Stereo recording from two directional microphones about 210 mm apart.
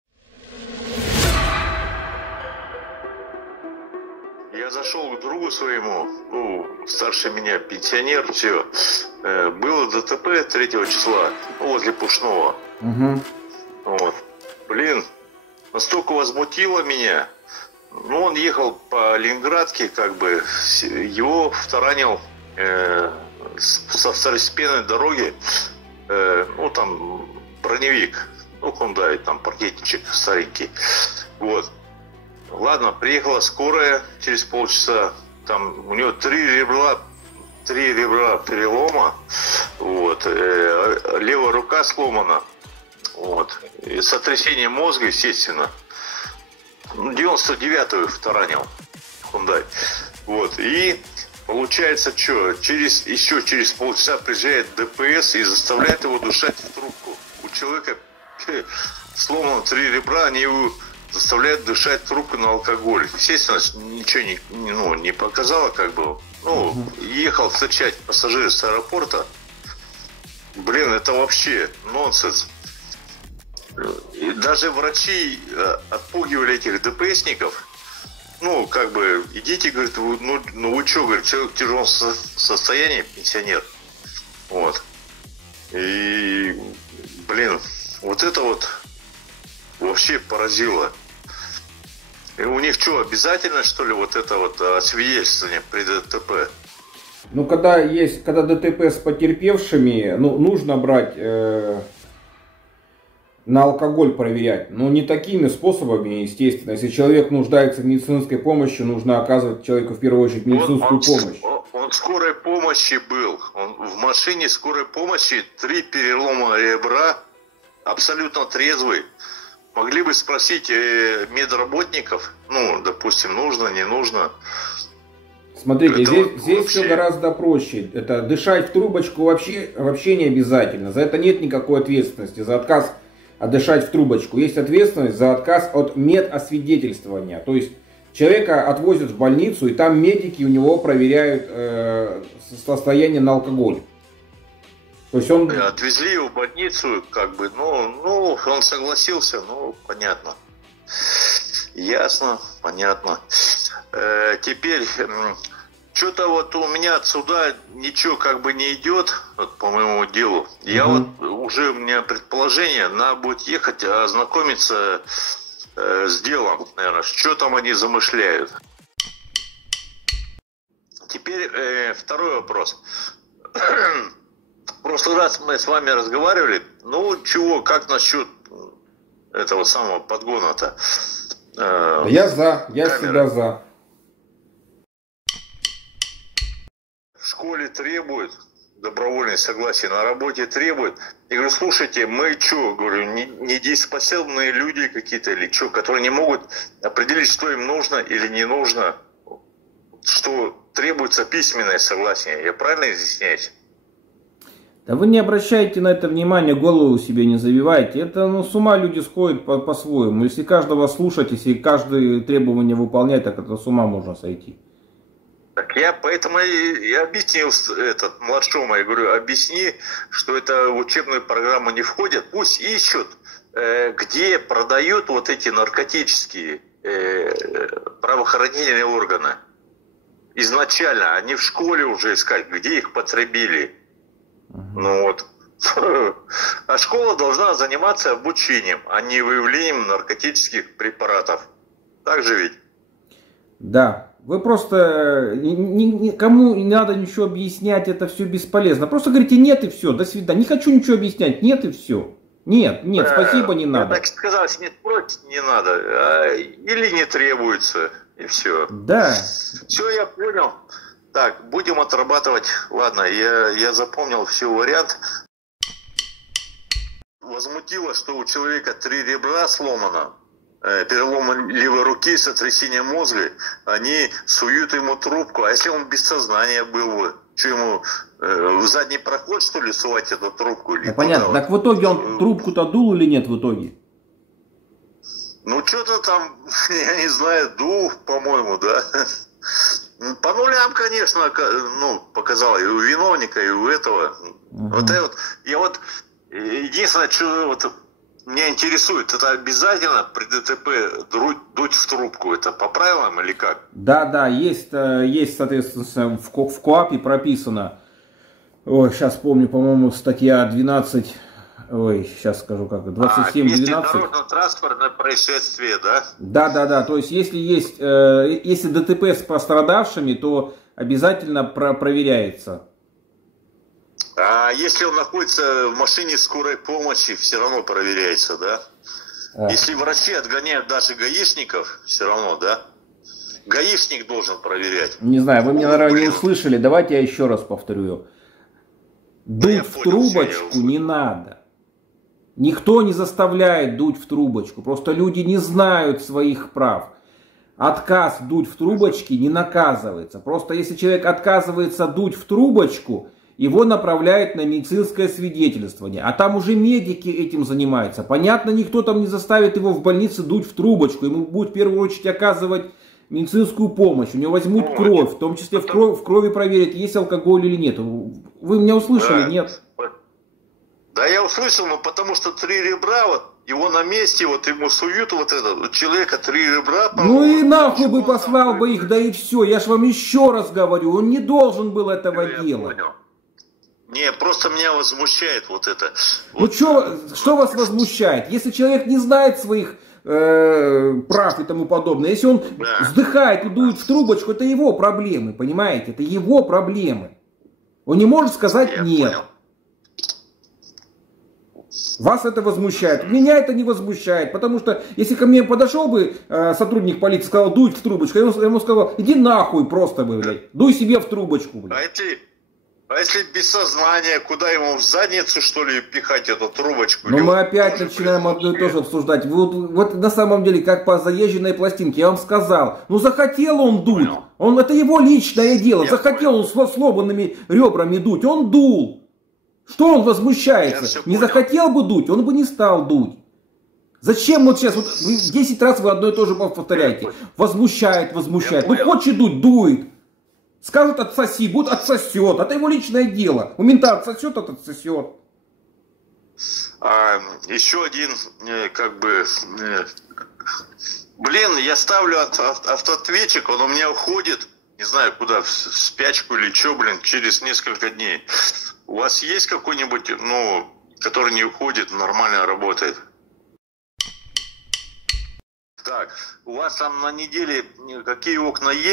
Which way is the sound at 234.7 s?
45° right (ahead or behind).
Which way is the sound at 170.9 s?
45° right (ahead or behind).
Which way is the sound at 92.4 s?
45° right (ahead or behind).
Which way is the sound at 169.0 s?
Centre (ahead or behind).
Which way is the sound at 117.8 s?
45° right (ahead or behind).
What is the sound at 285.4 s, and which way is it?
A man's voice, 45° right (ahead or behind).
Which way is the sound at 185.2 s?
Centre (ahead or behind).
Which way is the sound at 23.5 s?
40° right (ahead or behind).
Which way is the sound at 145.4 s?
45° right (ahead or behind).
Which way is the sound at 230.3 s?
45° right (ahead or behind).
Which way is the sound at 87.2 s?
45° right (ahead or behind).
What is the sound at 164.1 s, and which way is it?
A man's voice, 45° right (ahead or behind).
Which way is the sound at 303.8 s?
15° right (ahead or behind).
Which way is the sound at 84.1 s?
45° right (ahead or behind).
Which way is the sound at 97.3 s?
5° right (ahead or behind).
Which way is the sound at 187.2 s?
45° right (ahead or behind).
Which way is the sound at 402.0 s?
15° right (ahead or behind).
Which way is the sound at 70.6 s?
45° right (ahead or behind).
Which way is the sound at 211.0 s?
15° right (ahead or behind).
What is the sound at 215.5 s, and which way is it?
A man's voice, 45° right (ahead or behind).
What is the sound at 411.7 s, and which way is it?
A man's voice, 45° right (ahead or behind).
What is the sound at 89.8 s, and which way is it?
Speech, 45° right (ahead or behind).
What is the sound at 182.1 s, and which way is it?
Speech, 5° right (ahead or behind).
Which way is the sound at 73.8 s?
50° right (ahead or behind).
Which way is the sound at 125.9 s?
50° right (ahead or behind).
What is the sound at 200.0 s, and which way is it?
A man's voice, 45° right (ahead or behind).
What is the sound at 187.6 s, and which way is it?
A man's voice, 45° right (ahead or behind).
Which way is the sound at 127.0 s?
5° right (ahead or behind).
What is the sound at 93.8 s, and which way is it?
A man's voice, 45° right (ahead or behind).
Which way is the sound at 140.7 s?
Centre (ahead or behind).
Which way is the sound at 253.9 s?
45° right (ahead or behind).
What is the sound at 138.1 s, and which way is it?
Speech, 5° right (ahead or behind).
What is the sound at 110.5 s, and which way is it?
A man's voice, 45° right (ahead or behind).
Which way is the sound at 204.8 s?
15° right (ahead or behind).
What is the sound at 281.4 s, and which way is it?
Speech, 10° right (ahead or behind).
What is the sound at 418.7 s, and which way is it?
A man's voice, 15° right (ahead or behind).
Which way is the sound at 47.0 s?
40° right (ahead or behind).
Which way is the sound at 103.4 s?
5° right (ahead or behind).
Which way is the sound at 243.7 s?
15° right (ahead or behind).